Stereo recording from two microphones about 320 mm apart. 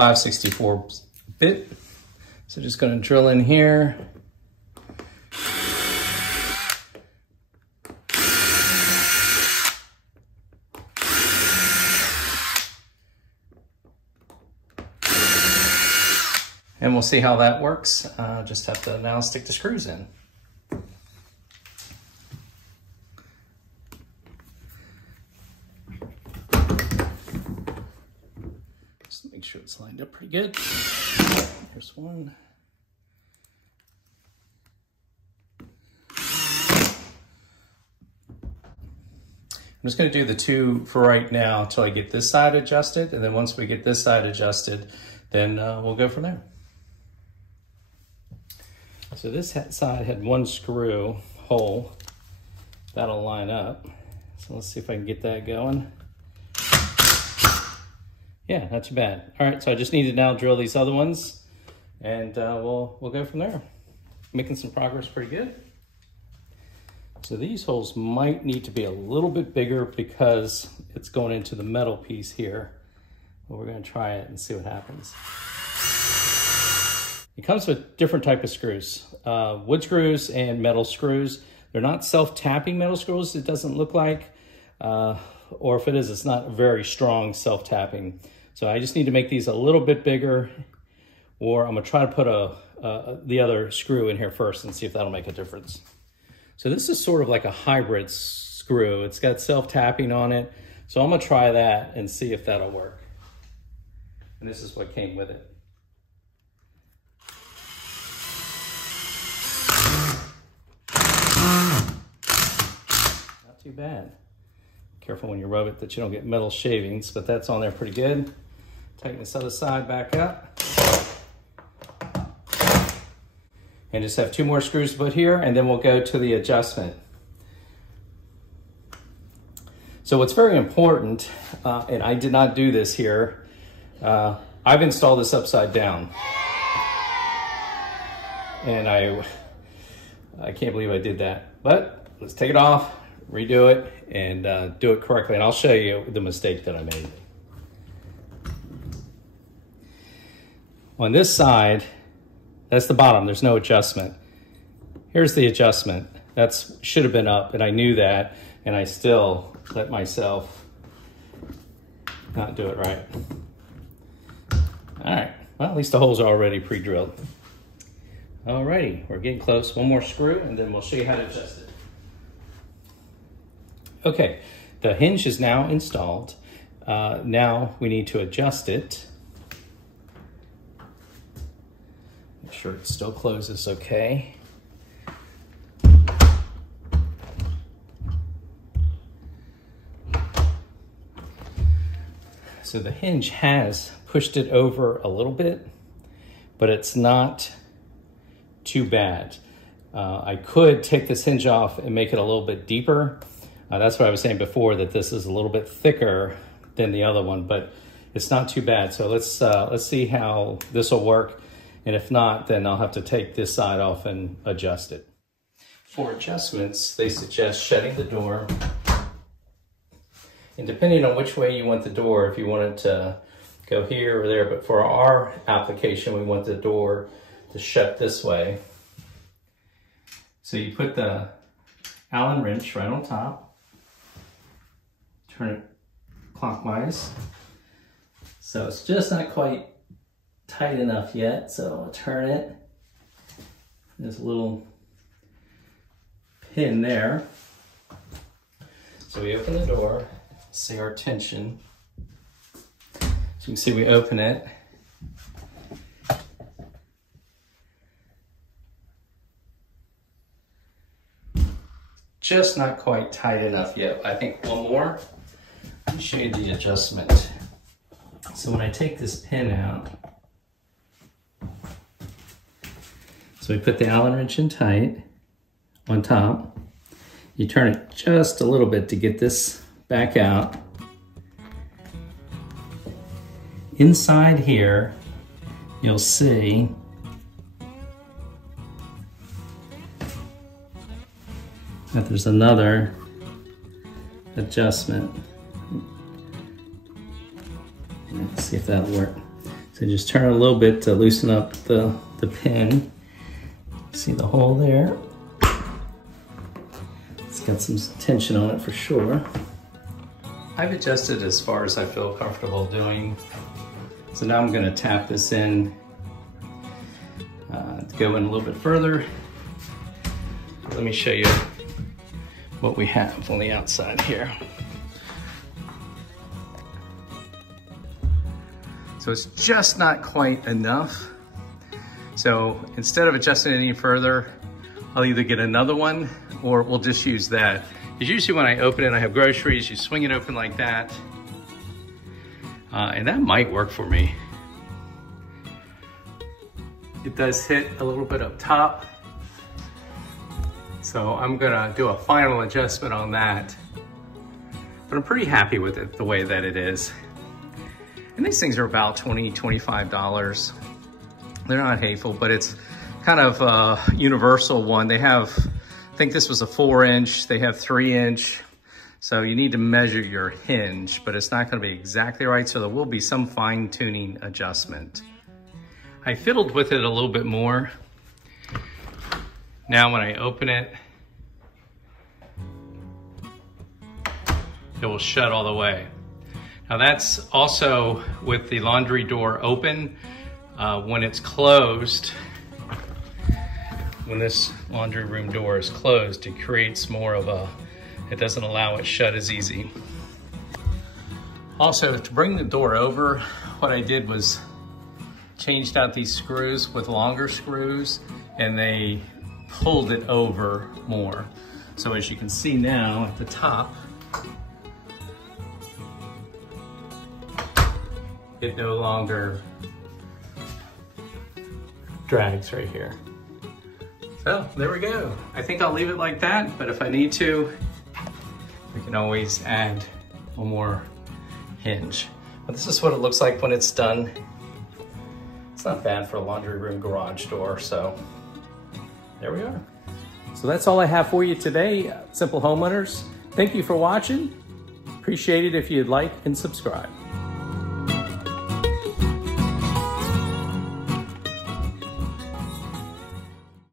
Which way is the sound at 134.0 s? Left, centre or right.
Left.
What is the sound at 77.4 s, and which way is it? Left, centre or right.
Speech, left.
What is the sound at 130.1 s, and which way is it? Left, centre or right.
Speech, centre.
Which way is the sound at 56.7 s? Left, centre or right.
Centre.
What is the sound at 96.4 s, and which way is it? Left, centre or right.
Speech, left.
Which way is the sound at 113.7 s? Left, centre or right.
Left.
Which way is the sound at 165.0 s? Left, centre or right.
Centre.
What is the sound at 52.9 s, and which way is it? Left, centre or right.
Speech, centre.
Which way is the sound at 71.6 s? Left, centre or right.
Centre.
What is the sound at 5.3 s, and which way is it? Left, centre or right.
Drill, centre.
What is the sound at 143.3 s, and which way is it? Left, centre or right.
Speech, left.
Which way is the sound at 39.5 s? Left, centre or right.
Centre.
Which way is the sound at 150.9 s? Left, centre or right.
Left.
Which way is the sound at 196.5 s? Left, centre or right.
Left.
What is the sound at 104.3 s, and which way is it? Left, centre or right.
Speech, left.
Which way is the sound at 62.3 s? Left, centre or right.
Centre.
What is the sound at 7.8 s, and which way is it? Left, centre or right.
Drill, centre.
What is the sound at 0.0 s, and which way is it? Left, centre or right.
Speech, centre.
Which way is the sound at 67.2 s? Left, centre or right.
Centre.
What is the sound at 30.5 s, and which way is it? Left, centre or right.
Speech, centre.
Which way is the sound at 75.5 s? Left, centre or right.
Centre.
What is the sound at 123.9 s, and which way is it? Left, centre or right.
Speech, centre.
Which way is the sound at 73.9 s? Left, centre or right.
Centre.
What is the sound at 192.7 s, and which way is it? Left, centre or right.
Speech, left.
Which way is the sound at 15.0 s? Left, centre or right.
Centre.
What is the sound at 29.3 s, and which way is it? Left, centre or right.
Speech, centre.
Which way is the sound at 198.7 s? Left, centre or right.
Left.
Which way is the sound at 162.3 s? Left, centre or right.
Centre.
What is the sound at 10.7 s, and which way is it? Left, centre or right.
Drill, centre.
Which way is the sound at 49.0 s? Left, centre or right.
Left.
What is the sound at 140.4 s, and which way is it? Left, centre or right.
Speech, left.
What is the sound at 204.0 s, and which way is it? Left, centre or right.
Speech, left.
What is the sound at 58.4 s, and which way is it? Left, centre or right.
Speech, left.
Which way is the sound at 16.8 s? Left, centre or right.
Centre.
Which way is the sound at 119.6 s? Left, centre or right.
Centre.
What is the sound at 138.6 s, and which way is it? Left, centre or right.
Speech, left.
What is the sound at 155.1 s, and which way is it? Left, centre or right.
Speech, left.